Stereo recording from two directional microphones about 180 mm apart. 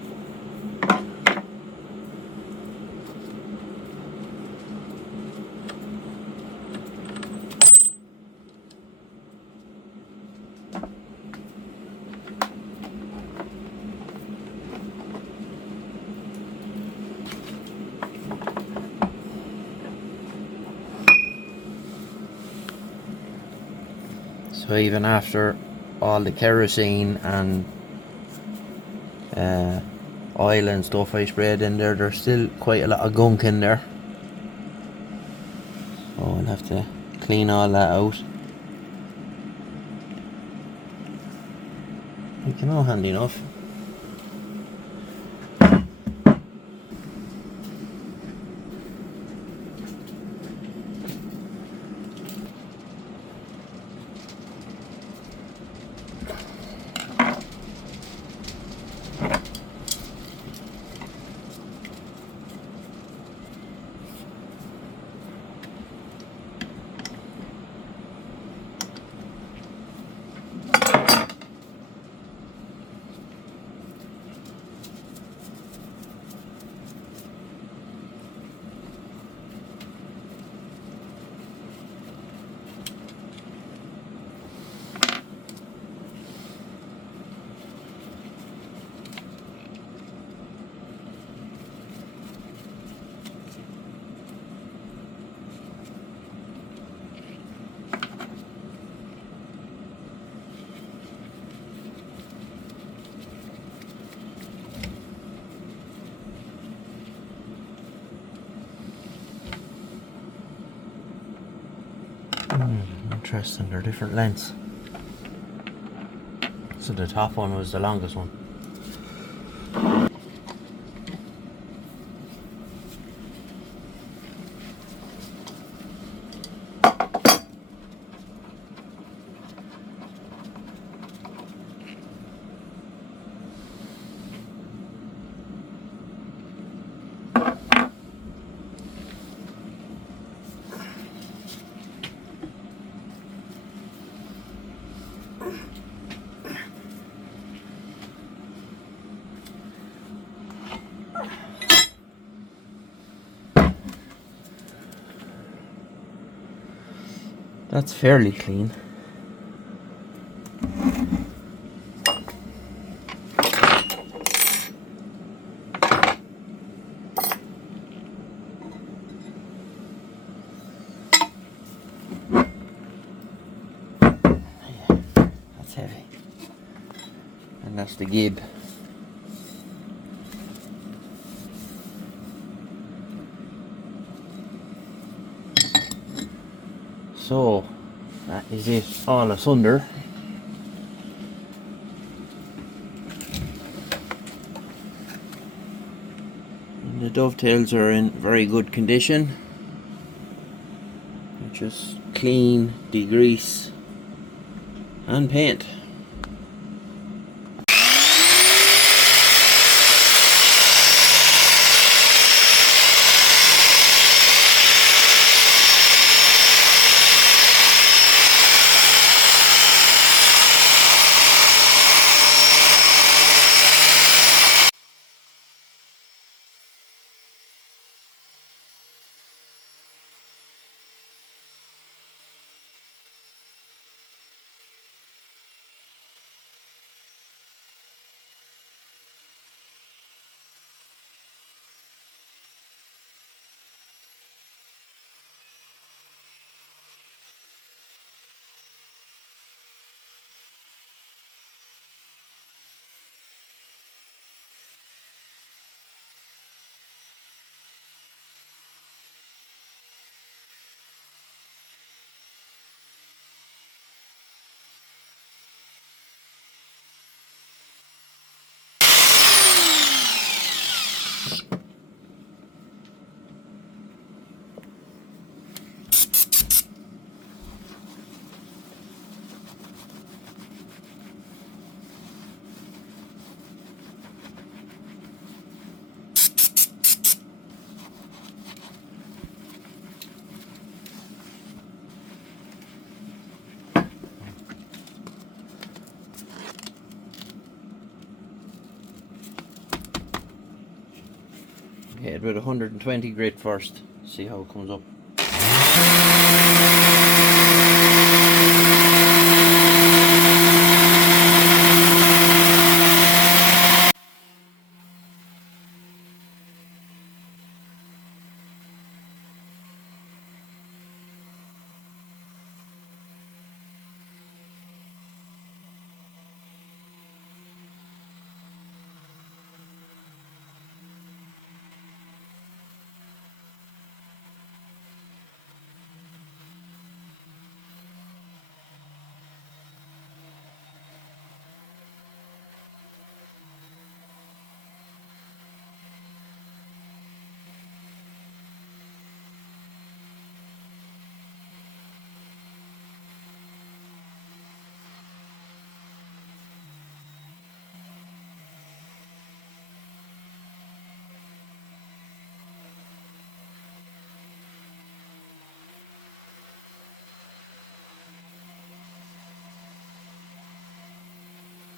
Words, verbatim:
So even after all the kerosene and uh, oil and stuff I sprayed in there, there's still quite a lot of gunk in there. So I'll have to clean all that out. You know, handy enough. Interesting, they're different lengths. So the top one was the longest one. That's fairly clean. Yeah, that's heavy. And that's the gib. So that is it all asunder. And the dovetails are in very good condition. Just clean, degrease and paint. Head with one hundred twenty grit first, see how it comes up.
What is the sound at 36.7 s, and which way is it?
Speech, 30° left (ahead or behind).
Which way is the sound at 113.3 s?
10° right (ahead or behind).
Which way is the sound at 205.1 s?
35° left (ahead or behind).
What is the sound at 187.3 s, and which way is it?
Speech, 15° right (ahead or behind).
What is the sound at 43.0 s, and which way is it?
Speech, 35° left (ahead or behind).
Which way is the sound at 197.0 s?
45° left (ahead or behind).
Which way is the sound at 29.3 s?
15° left (ahead or behind).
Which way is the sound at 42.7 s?
20° left (ahead or behind).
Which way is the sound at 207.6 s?
Centre (ahead or behind).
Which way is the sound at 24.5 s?
20° left (ahead or behind).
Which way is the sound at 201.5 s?
20° left (ahead or behind).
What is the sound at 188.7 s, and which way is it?
Speech, 10° right (ahead or behind).